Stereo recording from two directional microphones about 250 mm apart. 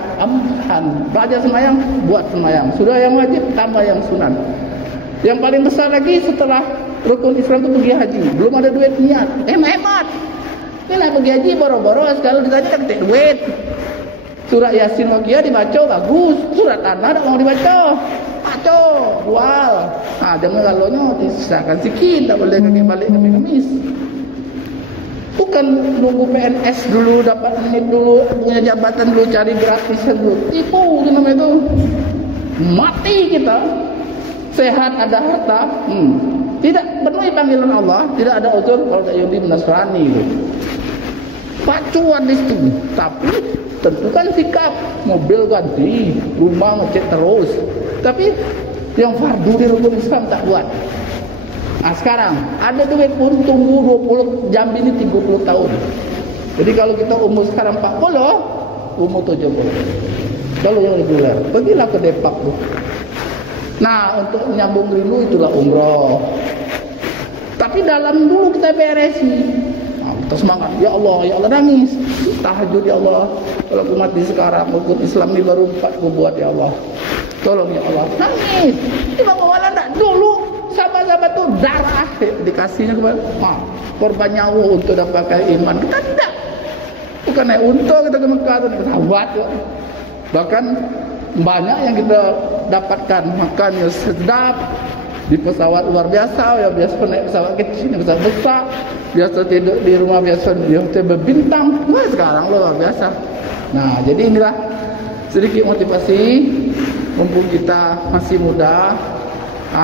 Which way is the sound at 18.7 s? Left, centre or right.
Right.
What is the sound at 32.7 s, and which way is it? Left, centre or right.
A man's voice, right.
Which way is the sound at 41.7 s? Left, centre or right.
Right.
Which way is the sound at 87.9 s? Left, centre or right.
Right.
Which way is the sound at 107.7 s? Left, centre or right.
Right.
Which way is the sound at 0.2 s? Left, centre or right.
Right.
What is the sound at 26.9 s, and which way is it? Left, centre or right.
A man's voice, right.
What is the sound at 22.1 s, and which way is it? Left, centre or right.
A woman's voice, right.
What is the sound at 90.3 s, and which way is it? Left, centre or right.
A man's voice, right.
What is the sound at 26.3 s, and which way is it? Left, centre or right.
A man's voice, right.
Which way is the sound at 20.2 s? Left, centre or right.
Right.